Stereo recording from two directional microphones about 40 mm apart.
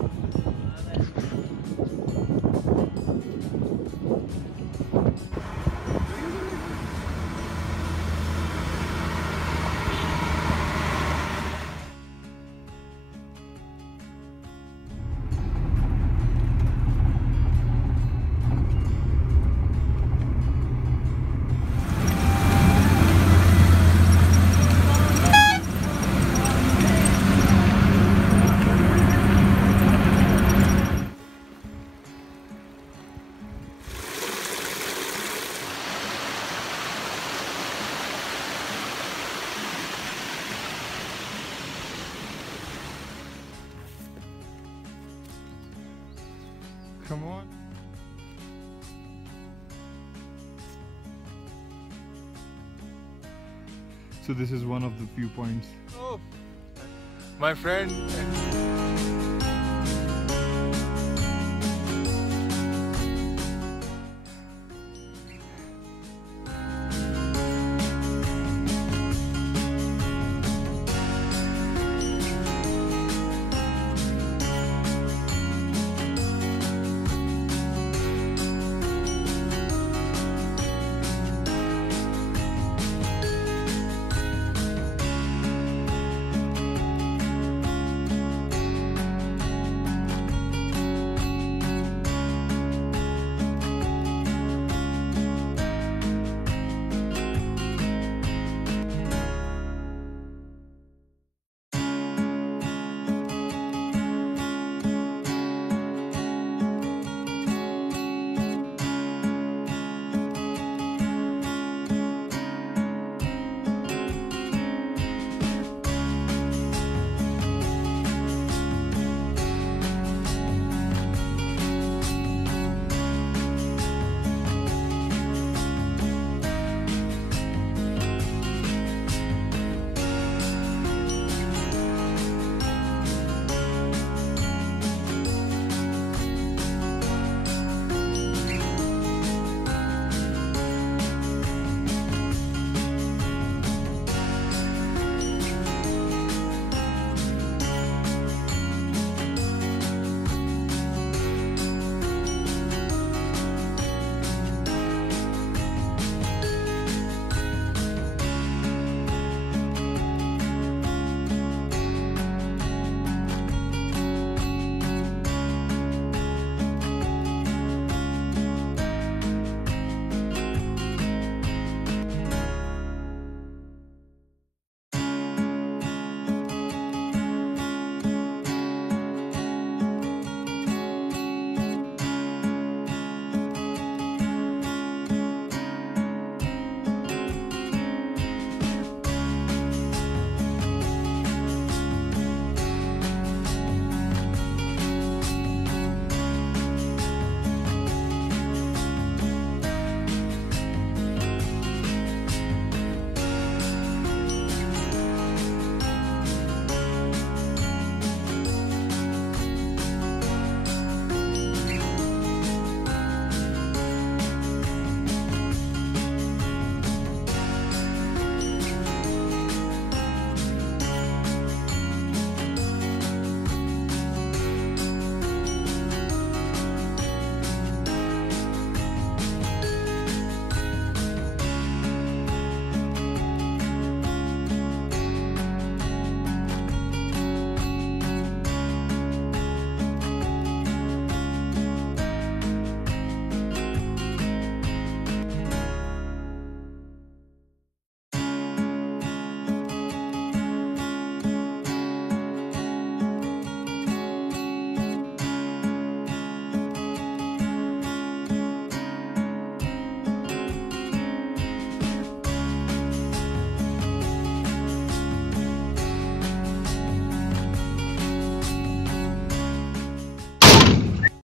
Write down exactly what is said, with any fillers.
Come on. So this is one of the viewpoints. Oh, my friend.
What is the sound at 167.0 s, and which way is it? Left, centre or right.
Music, centre.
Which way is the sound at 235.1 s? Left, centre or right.
Centre.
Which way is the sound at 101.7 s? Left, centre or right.
Centre.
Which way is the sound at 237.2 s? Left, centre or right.
Right.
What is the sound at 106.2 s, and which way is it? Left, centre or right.
Music, right.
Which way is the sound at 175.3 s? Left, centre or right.
Centre.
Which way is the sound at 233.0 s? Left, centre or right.
Right.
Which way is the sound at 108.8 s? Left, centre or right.
Centre.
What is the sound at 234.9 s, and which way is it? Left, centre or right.
Music, centre.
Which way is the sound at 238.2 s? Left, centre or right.
Centre.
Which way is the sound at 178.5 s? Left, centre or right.
Centre.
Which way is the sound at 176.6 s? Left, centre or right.
Centre.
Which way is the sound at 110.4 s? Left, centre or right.
Right.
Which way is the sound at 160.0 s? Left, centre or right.
Centre.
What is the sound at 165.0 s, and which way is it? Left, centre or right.
Music, centre.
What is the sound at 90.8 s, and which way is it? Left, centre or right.
Music, right.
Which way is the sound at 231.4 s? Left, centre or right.
Centre.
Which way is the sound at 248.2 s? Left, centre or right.
Centre.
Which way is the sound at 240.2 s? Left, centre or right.
Centre.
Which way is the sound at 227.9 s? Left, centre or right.
Centre.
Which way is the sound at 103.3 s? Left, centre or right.
Right.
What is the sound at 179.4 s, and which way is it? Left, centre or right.
Music, right.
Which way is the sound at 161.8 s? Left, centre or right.
Centre.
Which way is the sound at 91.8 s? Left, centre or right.
Centre.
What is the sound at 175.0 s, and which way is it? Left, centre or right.
Music, centre.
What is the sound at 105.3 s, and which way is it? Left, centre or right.
Music, centre.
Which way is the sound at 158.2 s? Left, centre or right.
Centre.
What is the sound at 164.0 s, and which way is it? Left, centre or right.
Music, right.